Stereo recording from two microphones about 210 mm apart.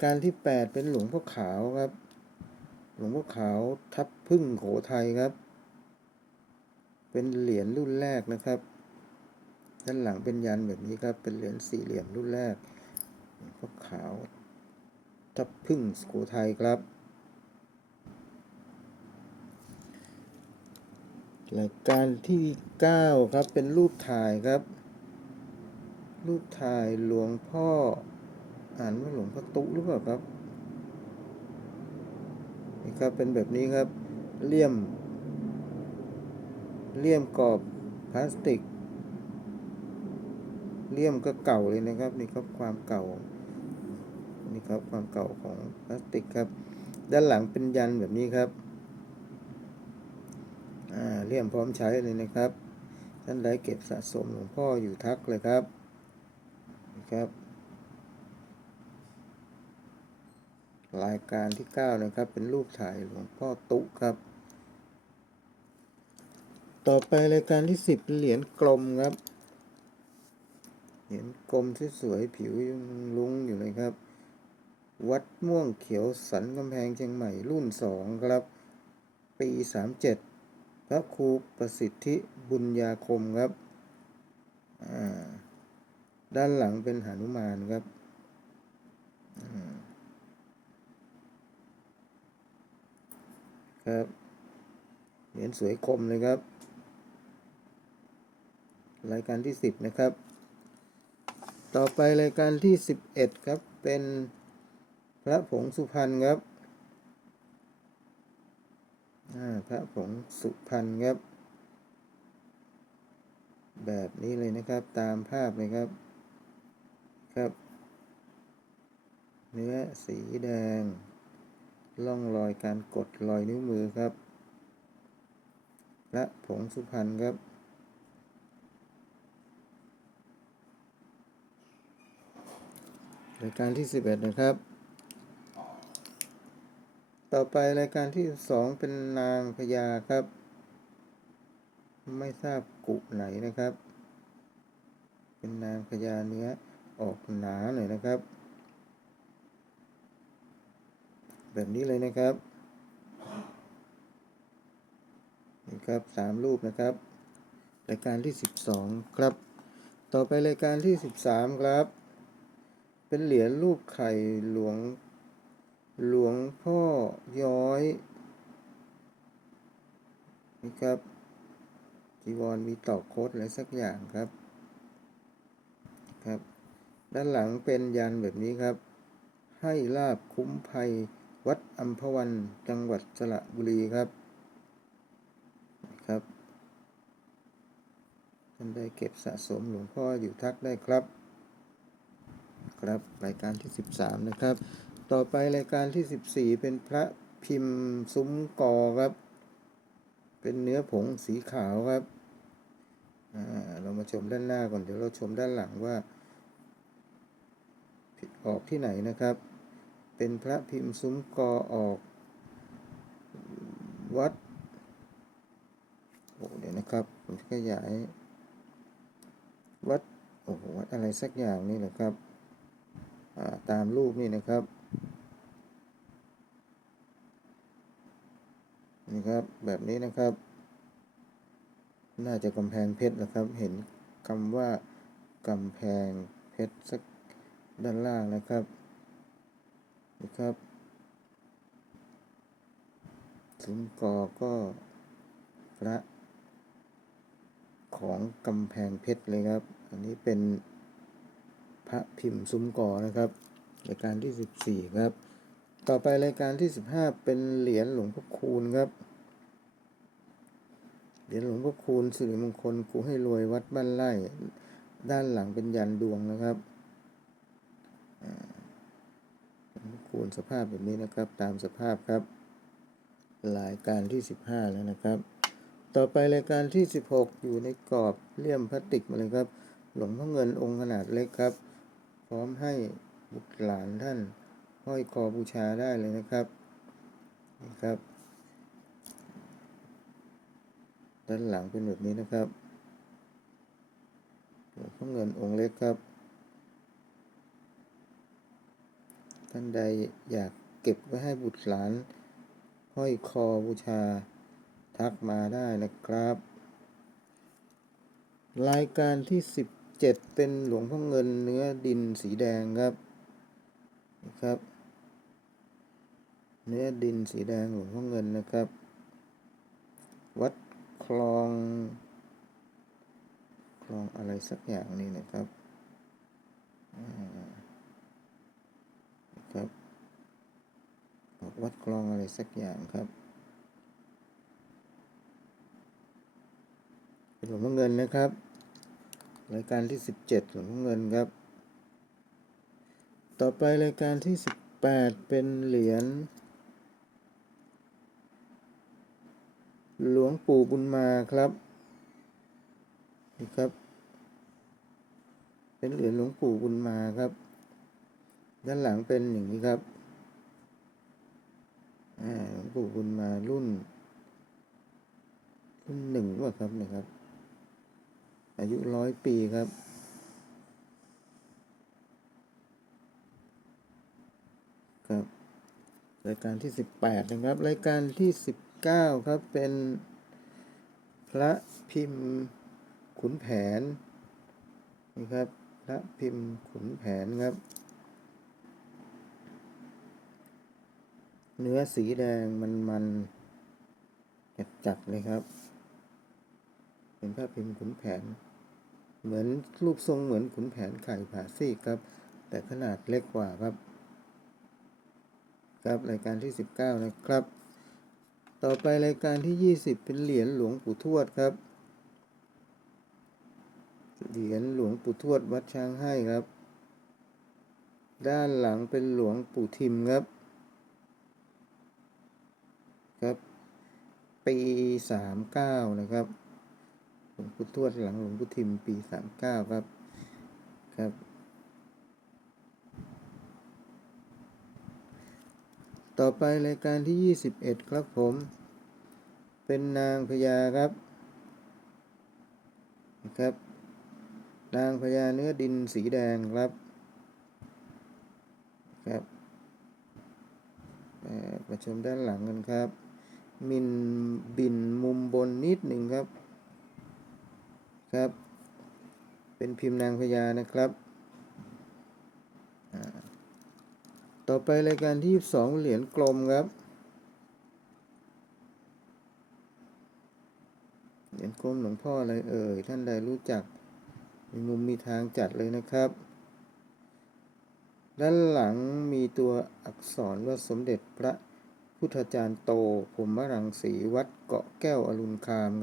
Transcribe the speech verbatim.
การที่แปดเป็นหลวงพ่อขาวครับหลวงพ่อขาวทับพึ่งโขทัยครับเป็นเหรียญรุ่นแรกนะครับด้านหลังเป็นยันแบบนี้ครับเป็นเหรียญสี่เหลี่ยมรุ่นแรกหลวงพ่อขาวทับพึ่งโขทัยครับรายการที่เก้าครับเป็นรูปถ่ายครับรูปถ่ายหลวงพ่ออ่านว่าหลวงพ่อตุหรือเปล่าครับนี่ครับเป็นแบบนี้ครับเลี่ยมเลี่ยมกรอบพลาสติกเลี่ยมก็เก่าเลยนะครับนี่ครับความเก่านี่ครับความเก่าของพลาสติกครับด้านหลังเป็นยันแบบนี้ครับอ่าเลี่ยมพร้อมใช้เลยนะครับท่านใดเก็บสะสมหลวงพ่ออยู่ทักเลยครับนะครับรายการที่เก้านะครับเป็นรูปถ่ายหลวงพ่อตุครับต่อไปรายการที่สิบเหรียญกลมครับเหรียญกลมสวยๆผิวยังลุ้งอยู่เลยครับวัดม่วงเขียวสันกำแพงเชียงใหม่รุ่นสองครับปีสามเจ็ดพระครูประสิทธิบุญญาคมครับด้านหลังเป็นหนุมานครับครับเหรียญสวยคมเลยครับรายการที่สิบนะครับต่อไปรายการที่สิบเอ็ดครับเป็นพระผงสุพรรณครับพระผงสุพรรณครับแบบนี้เลยนะครับตามภาพเลยครับครับเนื้อสีแดงร่องรอยการกดรอยนิ้วมือครับพระผงสุพรรณครับรายการที่สิบเอ็ดนะครับต่อไปรายการที่สองเป็นนางพญาครับไม่ทราบกุไหนนะครับเป็นนางพญาเนื้อออกหนาหน่อยนะครับแบบนี้เลยนะครับนี่ครับสามรูปนะครับรายการที่สิบสองครับต่อไปรายการที่สิบสามครับเป็นเหรียญรูปไข่หลวงหลวงพ่อย้อยนี่ครับจีวรมีตอกโคดอะไรสักอย่างครับครับด้านหลังเป็นยันแบบนี้ครับให้ลาภคุ้มภัยวัดอัมพวันจังหวัดสระบุรีครับครับท่านได้เก็บสะสมหลวงพ่ออยู่ทักได้ครับครับรายการที่สิบสามนะครับต่อไปรายการที่สิบสี่เป็นพระพิมพ์ซุ้มกอครับเป็นเนื้อผงสีขาวครับอ่าเรามาชมด้านหน้าก่อนเดี๋ยวเราชมด้านหลังว่าออกที่ไหนนะครับเป็นพระพิมพ์ซุ้มกอออกวัดโอ้เดี๋ยวนะครับผมจะขยายวัดโอ้โหวัดอะไรสักอย่างนี่แหละครับอ่าตามรูปนี่นะครับนี่ครับแบบนี้นะครับน่าจะกำแพงเพชรนะครับเห็นคำว่ากำแพงเพชรสักด้านล่างนะครับนี่ครับซุ้มกอก็พระ ของกำแพงเพชรเลยครับอันนี้เป็นพระพิมพ์ซุ้มกอนะครับรายการที่สิบสี่ครับต่อไปรายการที่สิบห้าเป็นเหรียญหลวงพ่อคูณครับเหรียญหลวงพ่อคูณสิริมงคลกูให้รวยวัดบ้านไร่ด้านหลังเป็นยันดวงนะครับหลวงพ่อคูณสภาพแบบนี้นะครับตามสภาพครับรายการที่สิบห้าแล้วนะครับต่อไปรายการที่สิบหกอยู่ในกรอบเลี่ยมพลาสติกมาเลยครับหลวงพ่อเงินองค์ขนาดเล็กครับพร้อมให้บุตรหลานท่านห้อยคอบูชาได้เลยนะครับนี่ครับด้านหลังเป็นแบบนี้นะครับหลวงพ่อเงินองค์เล็กครับท่านใดอยากเก็บไว้ให้บุตรหลานห้อยคอบูชาทักมาได้นะครับรายการที่สิบเจ็ดเป็นหลวงพ่อเงินเนื้อดินสีแดงครับนะครับเนื้อดินสีแดงหลวงพ่อเงินนะครับวัดคลองคลองอะไรสักอย่างนี่นะครับครับวัดคลองอะไรสักอย่างครับเป็นหลวงพ่อเงินนะครับรายการที่สิบเจ็ดหลวงพ่อเงินครับต่อไปรายการที่สิบแปดเป็นเหรียญหลวงปู่บุญมาครับนี่ครับเป็นเหรียญหลวงปู่บุญมาครับด้านหลังเป็นอย่างนี้ครับอ่าหลวงปู่บุญมารุ่นรุ่นหนึ่งว่าครับนะครับอายุร้อยปีครับครับรายการที่สิบแปดนะครับรายการที่สิบเก้าครับเป็นพระพิมพ์ขุนแผนนี่ครับพระพิมพ์ขุนแผนครับเนื้อสีแดงมันๆจัดๆเลยครับเป็นพระพิมพ์ขุนแผนเหมือนรูปทรงเหมือนขุนแผนไข่ผ่าซีกครับแต่ขนาดเล็กกว่าครับครับรายการที่สิบเก้านะครับต่อไปรายการที่ยี่สิบเป็นเหรียญหลวงปู่ทวดครับเหรียญหลวงปู่ทวดวัดช้างให้ครับด้านหลังเป็นหลวงปู่ทิมครับครับปีสามเก้านะครับหลวงปู่ทวดหลังหลวงปู่ทิมปีสามเก้าครับครับต่อไปรายการที่ยี่สิบเอ็ดครับผมเป็นนางพญาครับนะครับนางพญาเนื้อดินสีแดงครับครับมาชมด้านหลังกันครับมินบินมุมบนนิดหนึ่งครับครับเป็นพิมพ์นางพญานะครับต่อไปรายการที่ยี่สิบสองเหรียญกลมครับเหรียญกลมหลวงพ่ออะไรเอ่ยท่านใดรู้จักมีมุมมีทางจัดเลยนะครับด้านหลังมีตัวอักษรว่าสมเด็จพระพุทธจารย์โตพรหมรังสีวัดเกาะแก้วอรุณคาม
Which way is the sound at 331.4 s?
25° left (ahead or behind).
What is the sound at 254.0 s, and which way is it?
Speech, 25° left (ahead or behind).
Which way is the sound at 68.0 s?
25° left (ahead or behind).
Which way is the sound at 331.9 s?
25° left (ahead or behind).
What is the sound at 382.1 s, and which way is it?
Speech, 20° left (ahead or behind).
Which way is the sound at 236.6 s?
15° left (ahead or behind).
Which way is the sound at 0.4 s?
15° left (ahead or behind).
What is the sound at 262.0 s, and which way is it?
Speech, 25° left (ahead or behind).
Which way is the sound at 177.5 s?
20° left (ahead or behind).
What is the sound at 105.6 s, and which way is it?
Speech, 15° left (ahead or behind).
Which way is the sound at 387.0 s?
15° left (ahead or behind).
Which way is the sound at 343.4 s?
25° left (ahead or behind).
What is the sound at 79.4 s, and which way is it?
Speech, 15° left (ahead or behind).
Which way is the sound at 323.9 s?
25° left (ahead or behind).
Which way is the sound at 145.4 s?
15° left (ahead or behind).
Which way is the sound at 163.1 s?
15° left (ahead or behind).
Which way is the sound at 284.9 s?
20° left (ahead or behind).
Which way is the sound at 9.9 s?
10° left (ahead or behind).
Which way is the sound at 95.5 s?
15° left (ahead or behind).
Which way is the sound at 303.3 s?
45° left (ahead or behind).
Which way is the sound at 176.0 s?
15° left (ahead or behind).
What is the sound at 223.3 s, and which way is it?
Speech, 15° left (ahead or behind).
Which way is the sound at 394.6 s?
15° left (ahead or behind).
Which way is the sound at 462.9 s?
10° left (ahead or behind).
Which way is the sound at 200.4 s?
15° left (ahead or behind).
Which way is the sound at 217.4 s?
15° left (ahead or behind).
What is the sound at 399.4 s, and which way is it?
Speech, 20° left (ahead or behind).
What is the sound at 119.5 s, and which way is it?
Speech, 15° left (ahead or behind).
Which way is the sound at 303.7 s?
20° left (ahead or behind).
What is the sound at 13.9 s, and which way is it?
Speech, 10° left (ahead or behind).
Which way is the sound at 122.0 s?
15° left (ahead or behind).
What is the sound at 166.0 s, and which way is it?
Speech, 15° left (ahead or behind).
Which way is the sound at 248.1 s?
15° left (ahead or behind).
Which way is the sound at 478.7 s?
20° left (ahead or behind).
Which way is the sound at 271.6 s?
10° left (ahead or behind).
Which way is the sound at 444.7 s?
15° left (ahead or behind).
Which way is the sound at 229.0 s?
15° left (ahead or behind).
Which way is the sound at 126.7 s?
15° left (ahead or behind).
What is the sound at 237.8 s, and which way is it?
Speech, 15° left (ahead or behind).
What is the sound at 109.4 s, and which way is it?
Speech, 15° left (ahead or behind).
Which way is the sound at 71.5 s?
20° left (ahead or behind).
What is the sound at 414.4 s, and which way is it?
Speech, 15° left (ahead or behind).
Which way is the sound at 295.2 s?
20° left (ahead or behind).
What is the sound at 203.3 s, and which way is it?
Speech, 15° left (ahead or behind).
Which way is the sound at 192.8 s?
15° left (ahead or behind).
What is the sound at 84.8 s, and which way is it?
Speech, 15° left (ahead or behind).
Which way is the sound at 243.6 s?
15° left (ahead or behind).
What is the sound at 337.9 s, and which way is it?
Speech, 20° left (ahead or behind).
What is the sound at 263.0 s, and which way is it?
Speech, 10° left (ahead or behind).